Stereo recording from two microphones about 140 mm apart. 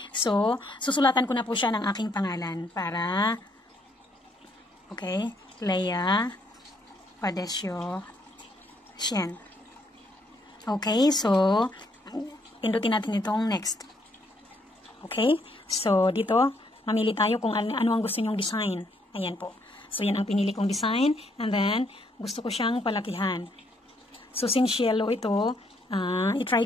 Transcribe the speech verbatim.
So, susulatan ko na po siya ng aking pangalan para, okay, Leia Padesio Sien. Okay, so, pindutin natin itong next. Okay, so, dito, mamili tayo kung ano ang gusto nyong design. Ayan po. So, yan ang pinili kong design. And then, gusto ko siyang palakihan. So, since yellow ito, uh, i-try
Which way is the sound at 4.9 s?
30° left (ahead or behind).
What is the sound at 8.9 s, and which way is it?
Speech, 30° left (ahead or behind).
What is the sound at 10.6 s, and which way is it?
Speech, 30° left (ahead or behind).